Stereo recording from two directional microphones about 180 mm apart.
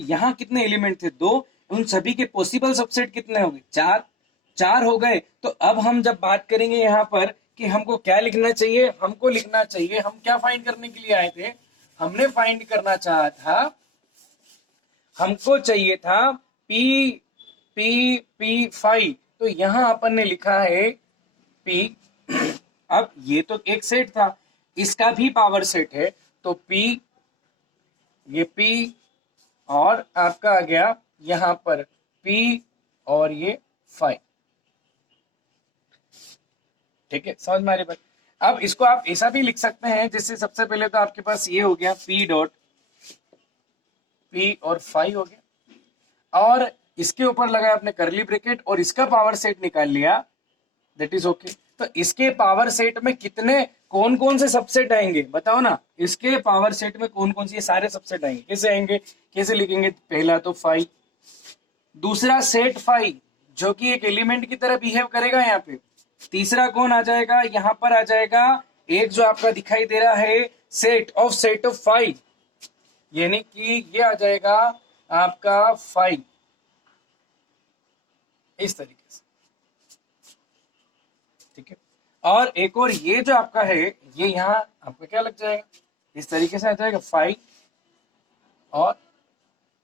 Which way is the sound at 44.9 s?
20° left (ahead or behind).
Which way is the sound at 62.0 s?
25° left (ahead or behind).